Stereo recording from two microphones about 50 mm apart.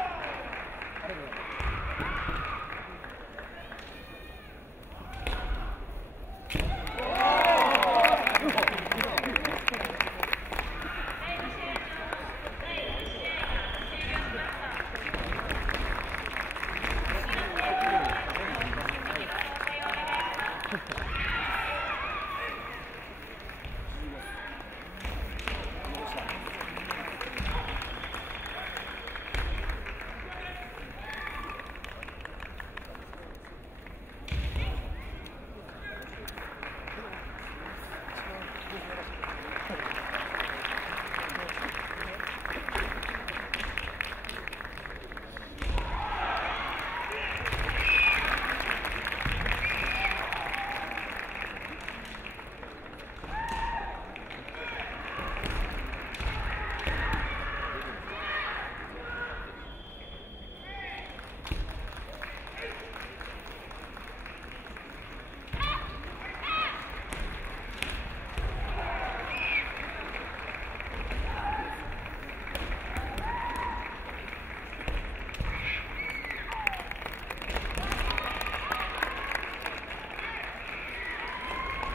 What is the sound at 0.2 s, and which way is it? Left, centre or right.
Applause, right.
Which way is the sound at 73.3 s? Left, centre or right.
Centre.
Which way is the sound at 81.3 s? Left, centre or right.
Right.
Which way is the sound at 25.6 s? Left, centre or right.
Left.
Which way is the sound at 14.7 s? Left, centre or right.
Right.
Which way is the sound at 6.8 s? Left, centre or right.
Left.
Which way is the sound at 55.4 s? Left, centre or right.
Right.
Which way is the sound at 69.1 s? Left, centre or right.
Right.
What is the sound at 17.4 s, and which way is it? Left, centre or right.
Applause, right.